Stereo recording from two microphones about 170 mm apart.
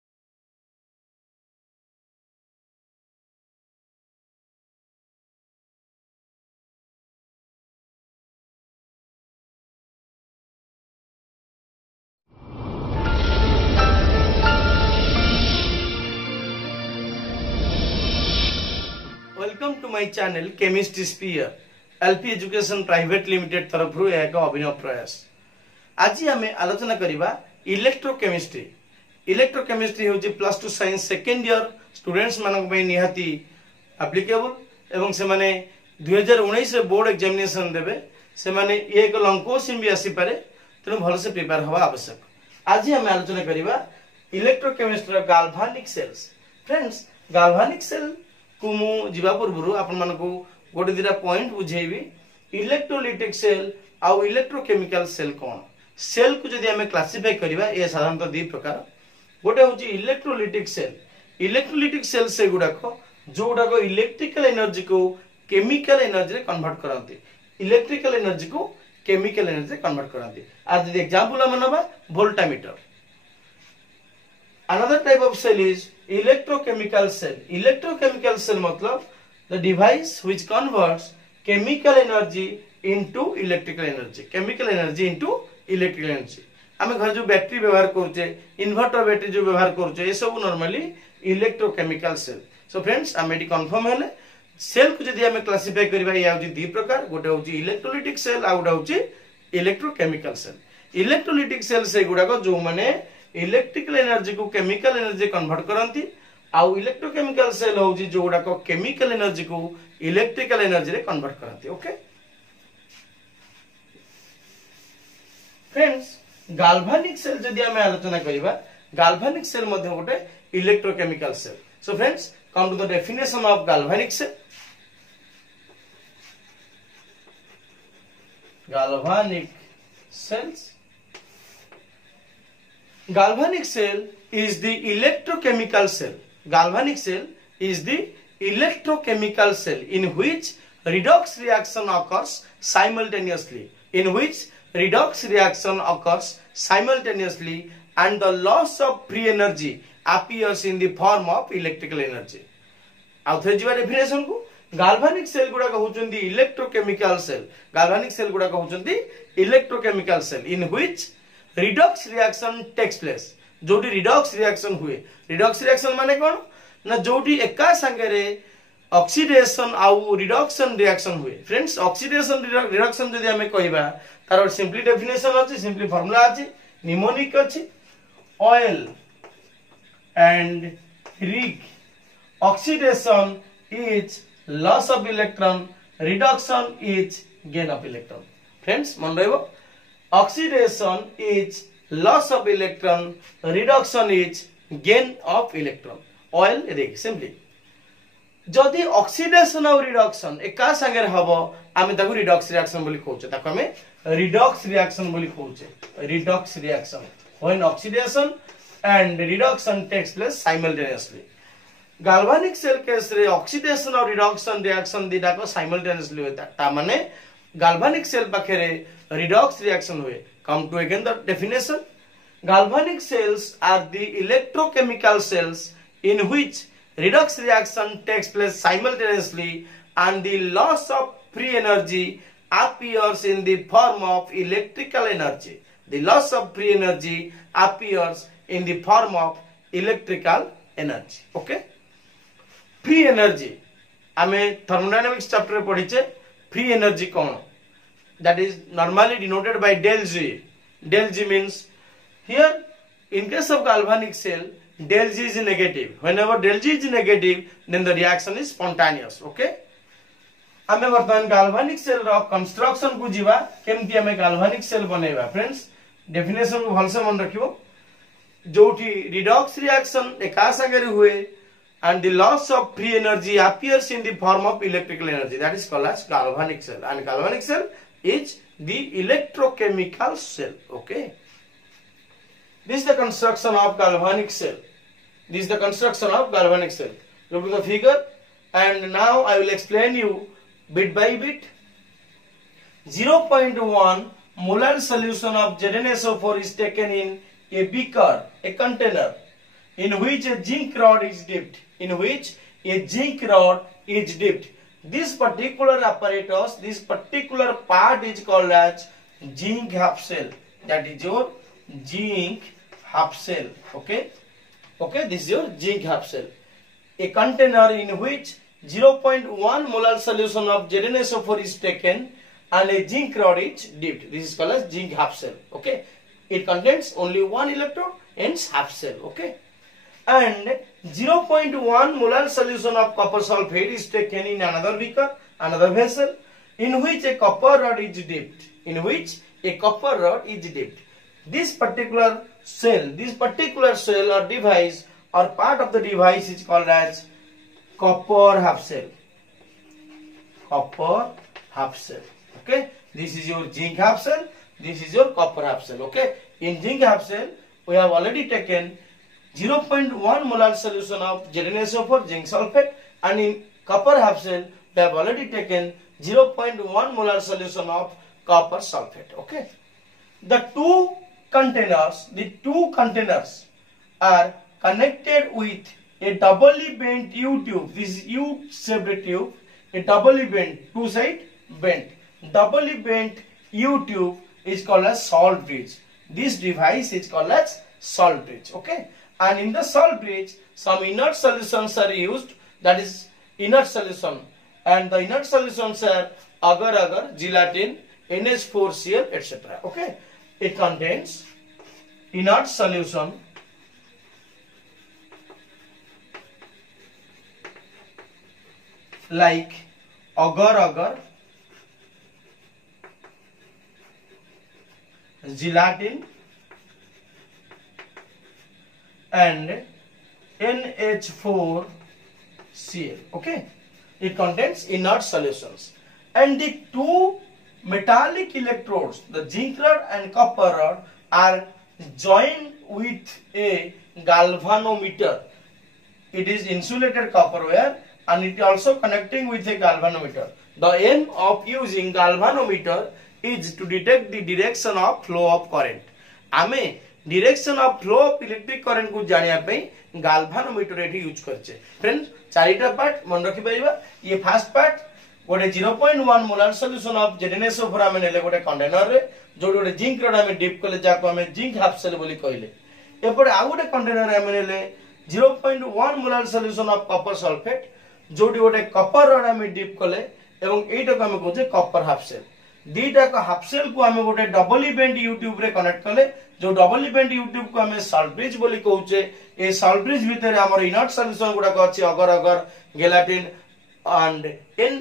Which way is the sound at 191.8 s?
10° left (ahead or behind).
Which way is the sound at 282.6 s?
20° left (ahead or behind).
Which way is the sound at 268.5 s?
10° left (ahead or behind).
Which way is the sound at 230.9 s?
10° left (ahead or behind).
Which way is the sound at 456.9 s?
30° left (ahead or behind).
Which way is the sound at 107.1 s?
5° left (ahead or behind).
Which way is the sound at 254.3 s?
10° left (ahead or behind).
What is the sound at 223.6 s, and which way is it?
Speech, 10° left (ahead or behind).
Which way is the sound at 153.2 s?
10° left (ahead or behind).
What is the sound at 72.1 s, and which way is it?
Speech, 5° left (ahead or behind).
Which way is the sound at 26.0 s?
10° left (ahead or behind).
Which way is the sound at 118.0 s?
Centre (ahead or behind).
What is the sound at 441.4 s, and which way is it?
Speech, 20° left (ahead or behind).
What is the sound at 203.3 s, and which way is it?
A man's voice, centre (ahead or behind).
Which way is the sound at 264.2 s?
10° right (ahead or behind).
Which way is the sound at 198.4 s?
5° left (ahead or behind).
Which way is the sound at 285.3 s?
30° left (ahead or behind).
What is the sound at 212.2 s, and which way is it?
Speech, 10° left (ahead or behind).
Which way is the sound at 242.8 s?
5° left (ahead or behind).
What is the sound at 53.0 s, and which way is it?
A man's voice, 10° left (ahead or behind).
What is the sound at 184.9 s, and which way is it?
A man's voice, 5° right (ahead or behind).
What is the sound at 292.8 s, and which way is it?
A man's voice, 20° left (ahead or behind).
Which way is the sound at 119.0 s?
15° left (ahead or behind).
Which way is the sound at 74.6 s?
Centre (ahead or behind).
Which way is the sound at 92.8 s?
5° left (ahead or behind).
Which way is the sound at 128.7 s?
5° right (ahead or behind).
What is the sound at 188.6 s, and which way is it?
A man's voice, 5° left (ahead or behind).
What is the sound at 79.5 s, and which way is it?
A man's voice, centre (ahead or behind).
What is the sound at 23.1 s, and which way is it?
Speech, centre (ahead or behind).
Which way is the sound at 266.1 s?
Centre (ahead or behind).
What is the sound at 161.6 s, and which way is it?
Speech, centre (ahead or behind).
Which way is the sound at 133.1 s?
Centre (ahead or behind).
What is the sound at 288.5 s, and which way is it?
A man's voice, 25° left (ahead or behind).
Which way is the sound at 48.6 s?
10° left (ahead or behind).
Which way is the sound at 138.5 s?
10° left (ahead or behind).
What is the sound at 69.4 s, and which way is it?
A man's voice, 10° left (ahead or behind).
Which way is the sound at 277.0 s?
10° left (ahead or behind).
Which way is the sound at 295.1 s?
20° left (ahead or behind).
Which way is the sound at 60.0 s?
Centre (ahead or behind).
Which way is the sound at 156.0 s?
5° left (ahead or behind).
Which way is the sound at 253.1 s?
5° left (ahead or behind).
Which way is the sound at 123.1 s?
15° left (ahead or behind).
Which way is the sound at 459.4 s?
30° left (ahead or behind).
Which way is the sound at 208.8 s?
10° right (ahead or behind).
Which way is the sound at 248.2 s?
Centre (ahead or behind).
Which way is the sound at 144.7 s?
5° left (ahead or behind).